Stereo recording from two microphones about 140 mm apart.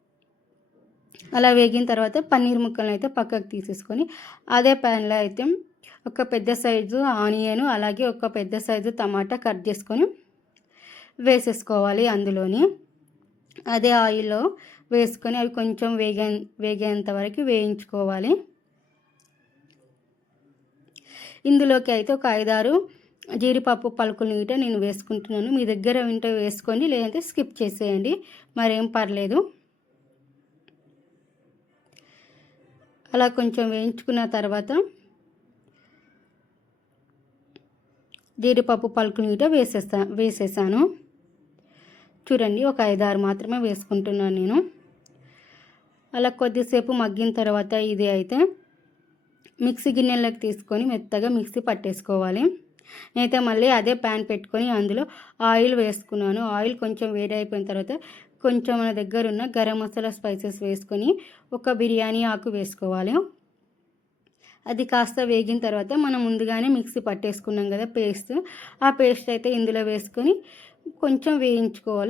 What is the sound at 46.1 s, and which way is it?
Speech, 15° left (ahead or behind).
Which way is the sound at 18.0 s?
15° left (ahead or behind).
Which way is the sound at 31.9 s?
15° left (ahead or behind).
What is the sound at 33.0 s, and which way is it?
A woman's voice, 15° left (ahead or behind).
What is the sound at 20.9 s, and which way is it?
A woman's voice, 15° left (ahead or behind).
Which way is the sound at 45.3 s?
15° left (ahead or behind).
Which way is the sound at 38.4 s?
15° left (ahead or behind).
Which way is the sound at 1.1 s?
20° left (ahead or behind).